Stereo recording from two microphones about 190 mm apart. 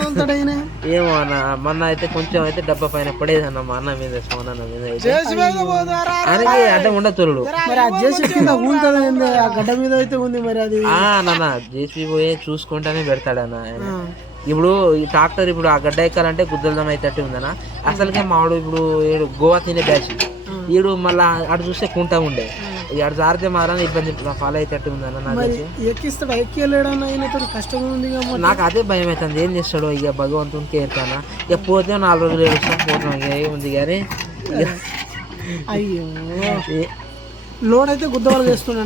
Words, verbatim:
ఏమో అన్న మొన్న అయితే కొంచెం అయితే డబ్బా పైన పడేది అన్న మా అన్న మీద సోనన్న మీద అయితే అంటే ఉండొచ్చు గడ్డ మీద అయితే ఉంది మరి అది నాన్న జేసీబీ పోయి చూసుకుంటానే పెడతాడన్న ఆయన. ఇప్పుడు ఈ ట్రాక్టర్ ఇప్పుడు ఆ గడ్డ ఎక్కాలంటే గుద్దలదం అయితే ఉందన్న. అసలుకే మావాడు ఇప్పుడు ఏడు గోవా తినే బ్యాచ్ ఈడు మళ్ళా అటు చూస్తే కుంటా ఉండే అటు జారితే మారని ఇబ్బంది ఫాలో అయితే ఉందన్న. నాకు అదే భయం అవుతుంది ఏం చేస్తాడో ఇక భగవంతునికి ఏరుతానా. ఇక పోతే నాలుగు రోజులు ఏడుస్తాం పోతాం ఇక ఏముంది కానీ లోడ్ అయితే గుద్దవాళ్ళు చేస్తున్నాను.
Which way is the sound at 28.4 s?
10° right (ahead or behind).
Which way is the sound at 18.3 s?
10° right (ahead or behind).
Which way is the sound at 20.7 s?
5° right (ahead or behind).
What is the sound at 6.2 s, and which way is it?
Speech, 15° right (ahead or behind).